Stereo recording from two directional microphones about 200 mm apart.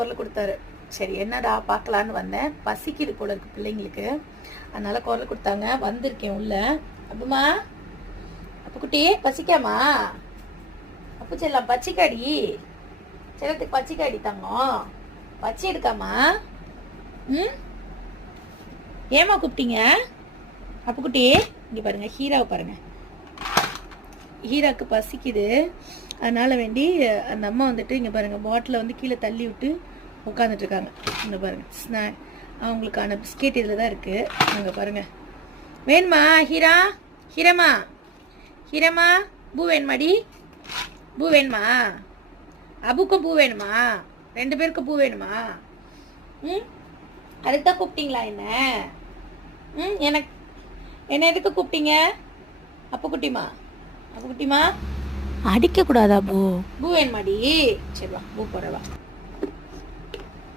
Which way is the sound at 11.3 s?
10° right (ahead or behind).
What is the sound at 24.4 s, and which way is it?
A woman's voice, 50° right (ahead or behind).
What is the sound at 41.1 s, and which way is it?
A woman's voice, 55° right (ahead or behind).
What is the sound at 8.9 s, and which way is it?
A woman's voice, 25° right (ahead or behind).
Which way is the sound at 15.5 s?
15° right (ahead or behind).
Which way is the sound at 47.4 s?
30° right (ahead or behind).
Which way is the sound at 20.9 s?
30° right (ahead or behind).